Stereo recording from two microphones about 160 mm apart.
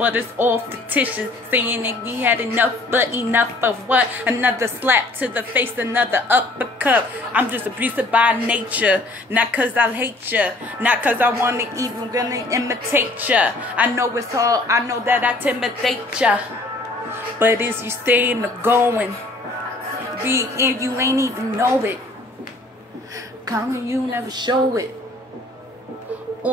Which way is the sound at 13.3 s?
10° right (ahead or behind).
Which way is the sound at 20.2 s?
15° right (ahead or behind).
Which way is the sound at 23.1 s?
20° right (ahead or behind).